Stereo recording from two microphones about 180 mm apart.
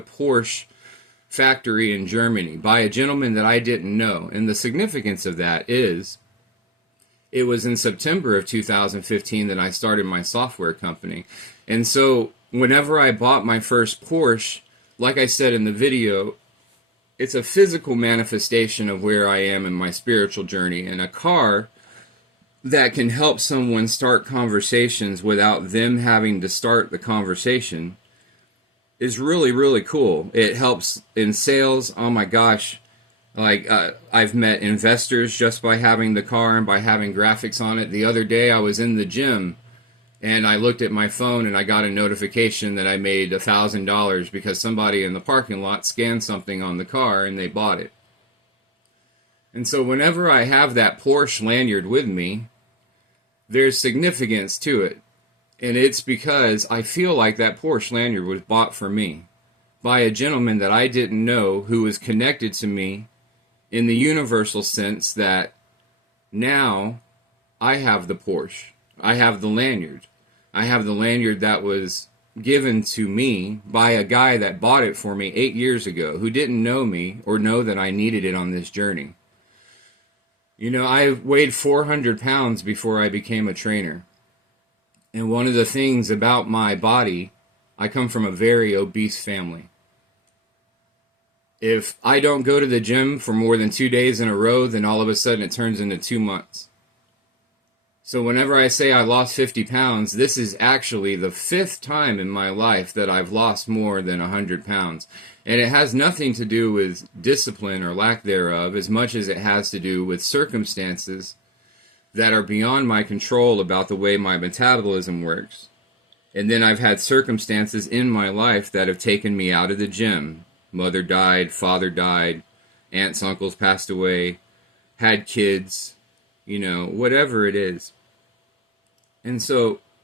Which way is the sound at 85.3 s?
55° right (ahead or behind).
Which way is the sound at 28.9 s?
55° right (ahead or behind).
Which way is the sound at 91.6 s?
50° right (ahead or behind).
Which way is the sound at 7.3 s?
55° right (ahead or behind).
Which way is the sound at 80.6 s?
55° right (ahead or behind).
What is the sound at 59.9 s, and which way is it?
Speech, 55° right (ahead or behind).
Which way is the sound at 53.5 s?
55° right (ahead or behind).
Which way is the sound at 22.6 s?
50° right (ahead or behind).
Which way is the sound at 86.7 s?
55° right (ahead or behind).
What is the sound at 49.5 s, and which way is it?
Speech, 50° right (ahead or behind).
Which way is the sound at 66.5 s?
60° right (ahead or behind).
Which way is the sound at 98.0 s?
55° right (ahead or behind).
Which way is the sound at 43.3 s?
55° right (ahead or behind).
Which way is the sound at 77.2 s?
55° right (ahead or behind).